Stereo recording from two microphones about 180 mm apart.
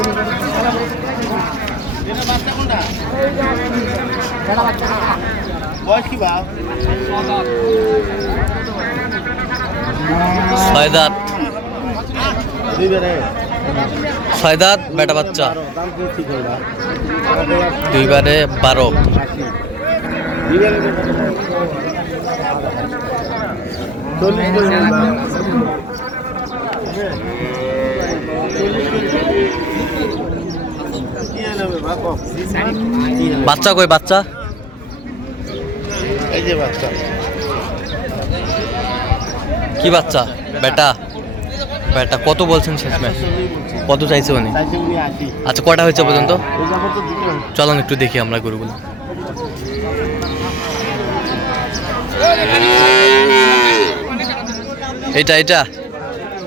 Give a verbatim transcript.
বয়স কি বা ছয় দাঁত ছয় দাঁত বেটা বাচ্চা দুইবারে বারো। বাচ্চা কই বাচ্চা এই যে বাচ্চা কি বাচ্চা বেটা বেটা কত বলছেন শেষমেশ কত চাইছে উনি? আচ্ছা কটা হয়েছে পর্যন্ত? চলুন একটু দেখি আমরা গরুগুলো। এটা এটা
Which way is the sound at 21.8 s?
70° left (ahead or behind).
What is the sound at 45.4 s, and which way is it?
Speech, centre (ahead or behind).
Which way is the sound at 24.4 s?
70° left (ahead or behind).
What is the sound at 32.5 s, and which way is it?
Cattle, 80° left.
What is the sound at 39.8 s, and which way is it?
A man's voice, centre (ahead or behind).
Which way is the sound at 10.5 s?
Centre (ahead or behind).